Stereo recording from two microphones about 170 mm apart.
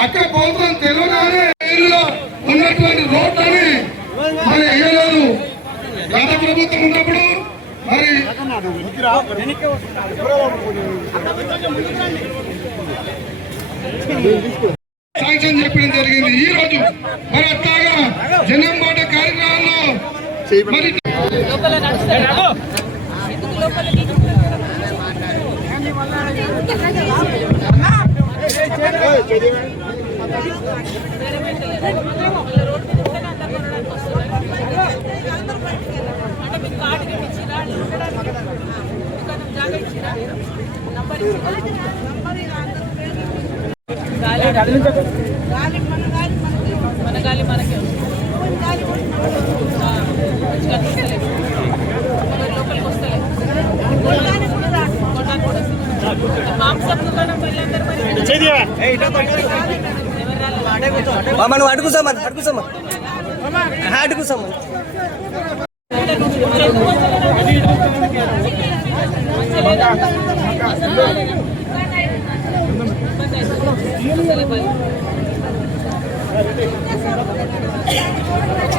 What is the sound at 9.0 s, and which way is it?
Speech, 35° left (ahead or behind).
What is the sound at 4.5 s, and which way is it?
Music, 85° left.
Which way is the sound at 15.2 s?
90° left.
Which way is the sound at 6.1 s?
90° left.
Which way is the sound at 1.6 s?
90° left.